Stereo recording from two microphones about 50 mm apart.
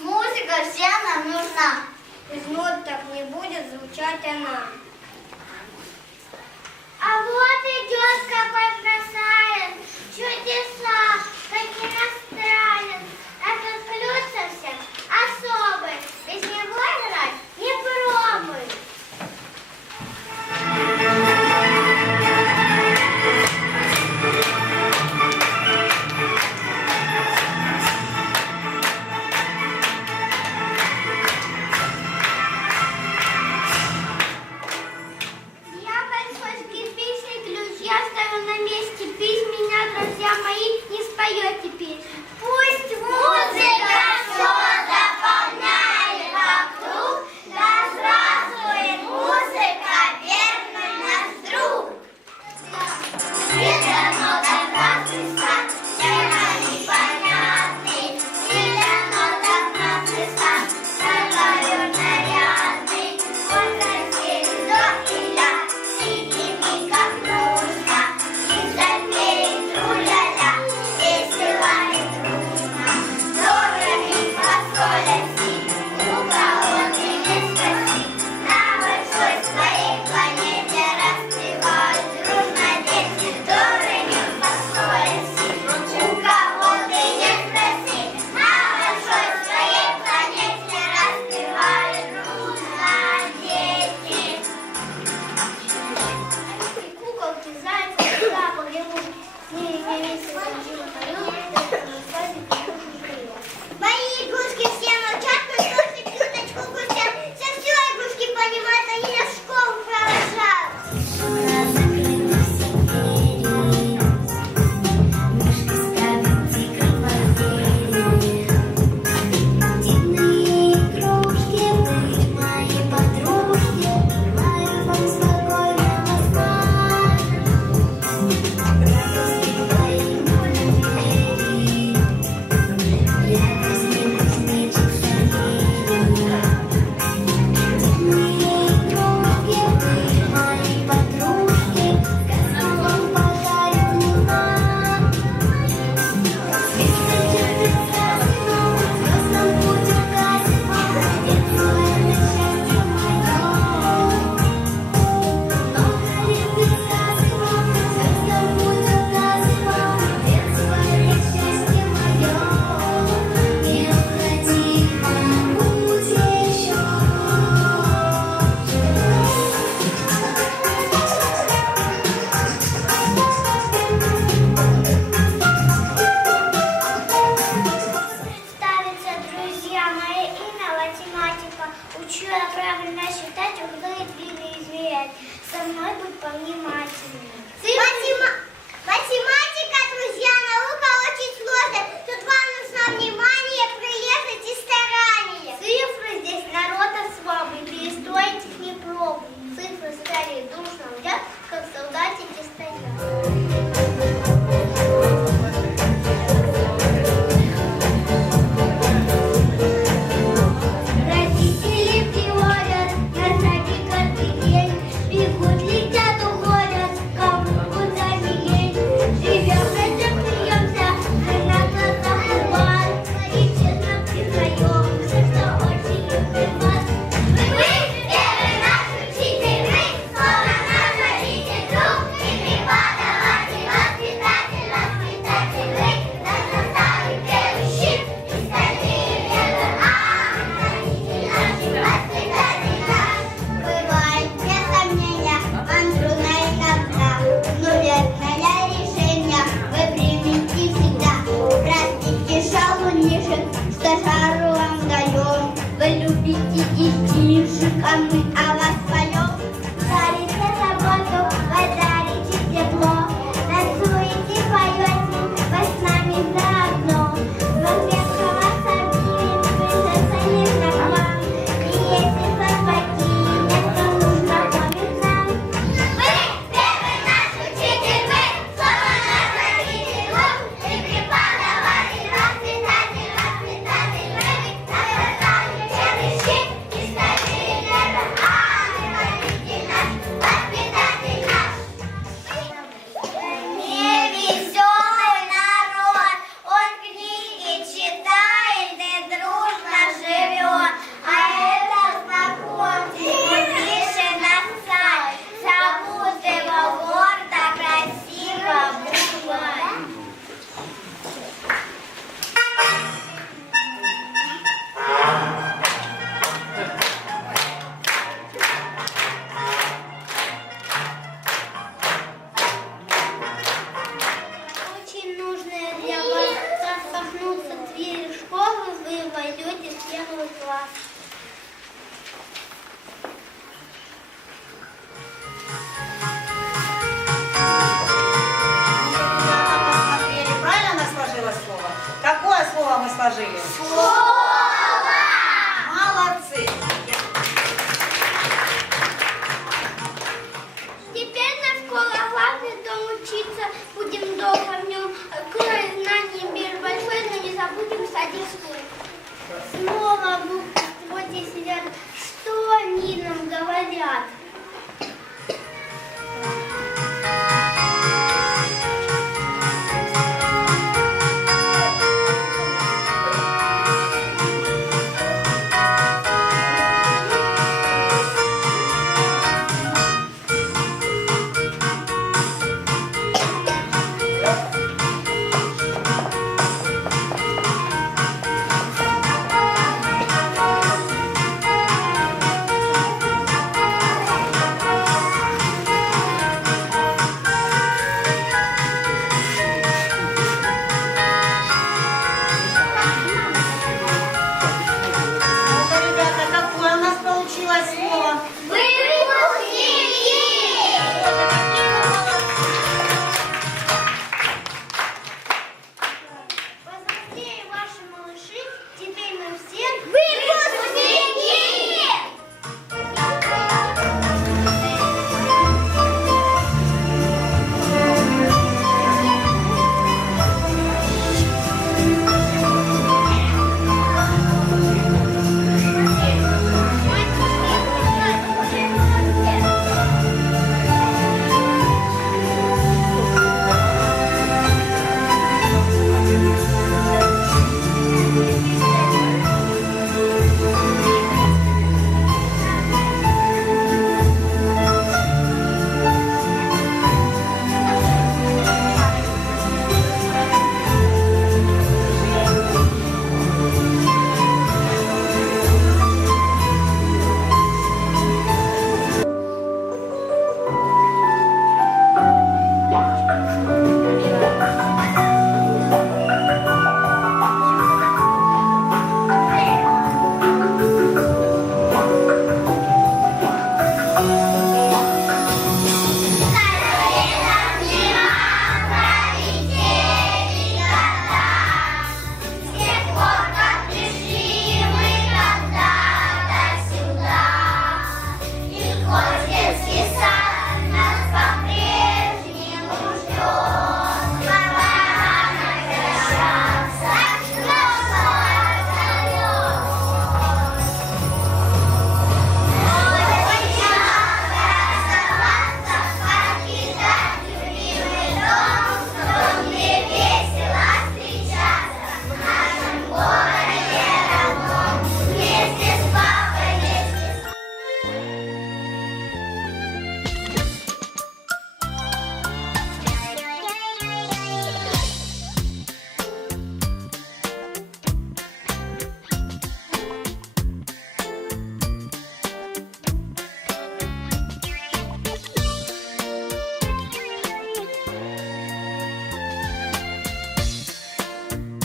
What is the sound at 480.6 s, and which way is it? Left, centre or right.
Music, right.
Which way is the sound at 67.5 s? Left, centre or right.
Right.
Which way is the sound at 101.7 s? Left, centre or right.
Centre.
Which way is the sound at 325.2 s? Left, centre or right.
Centre.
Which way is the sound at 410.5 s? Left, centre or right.
Centre.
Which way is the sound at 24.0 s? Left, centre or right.
Right.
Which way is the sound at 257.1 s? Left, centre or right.
Centre.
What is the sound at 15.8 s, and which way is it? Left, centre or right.
Children playing, right.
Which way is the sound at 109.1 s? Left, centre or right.
Centre.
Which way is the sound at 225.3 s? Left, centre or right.
Centre.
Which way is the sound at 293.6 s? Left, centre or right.
Centre.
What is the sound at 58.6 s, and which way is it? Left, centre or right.
Music, centre.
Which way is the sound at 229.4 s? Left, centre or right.
Centre.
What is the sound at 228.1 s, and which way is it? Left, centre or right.
Music, centre.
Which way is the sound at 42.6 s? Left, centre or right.
Centre.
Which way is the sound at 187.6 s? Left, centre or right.
Centre.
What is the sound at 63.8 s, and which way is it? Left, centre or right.
Music, right.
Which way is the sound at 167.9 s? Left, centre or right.
Right.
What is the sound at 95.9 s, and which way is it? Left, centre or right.
Music, right.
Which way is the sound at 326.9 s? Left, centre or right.
Centre.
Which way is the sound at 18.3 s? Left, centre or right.
Centre.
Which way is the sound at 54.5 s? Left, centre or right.
Centre.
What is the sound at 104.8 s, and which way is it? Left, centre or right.
Children playing, centre.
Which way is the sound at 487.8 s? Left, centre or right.
Centre.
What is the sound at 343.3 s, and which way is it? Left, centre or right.
Music, centre.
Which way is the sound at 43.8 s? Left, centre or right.
Centre.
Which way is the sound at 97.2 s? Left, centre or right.
Centre.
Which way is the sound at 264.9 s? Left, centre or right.
Centre.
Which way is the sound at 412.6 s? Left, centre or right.
Right.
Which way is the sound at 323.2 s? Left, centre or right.
Right.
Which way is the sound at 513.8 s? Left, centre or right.
Centre.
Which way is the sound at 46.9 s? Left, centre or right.
Centre.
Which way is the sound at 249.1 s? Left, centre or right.
Centre.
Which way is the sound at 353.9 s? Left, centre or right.
Centre.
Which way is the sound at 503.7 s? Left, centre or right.
Centre.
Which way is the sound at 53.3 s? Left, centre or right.
Right.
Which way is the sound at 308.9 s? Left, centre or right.
Centre.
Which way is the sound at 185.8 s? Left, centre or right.
Centre.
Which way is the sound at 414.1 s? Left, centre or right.
Right.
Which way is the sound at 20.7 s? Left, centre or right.
Right.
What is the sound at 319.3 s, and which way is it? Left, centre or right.
Music, right.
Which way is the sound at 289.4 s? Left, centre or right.
Centre.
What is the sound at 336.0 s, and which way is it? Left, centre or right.
Music, right.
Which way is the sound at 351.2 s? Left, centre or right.
Centre.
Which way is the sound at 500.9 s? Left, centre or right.
Centre.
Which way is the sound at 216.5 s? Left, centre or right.
Centre.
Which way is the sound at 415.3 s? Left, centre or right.
Right.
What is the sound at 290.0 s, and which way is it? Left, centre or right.
Music, right.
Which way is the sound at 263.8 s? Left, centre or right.
Centre.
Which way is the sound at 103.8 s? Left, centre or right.
Centre.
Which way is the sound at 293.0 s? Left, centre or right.
Centre.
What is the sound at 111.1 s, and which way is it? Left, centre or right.
Music, right.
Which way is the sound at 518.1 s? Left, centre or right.
Centre.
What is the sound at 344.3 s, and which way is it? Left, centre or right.
Children shouting, centre.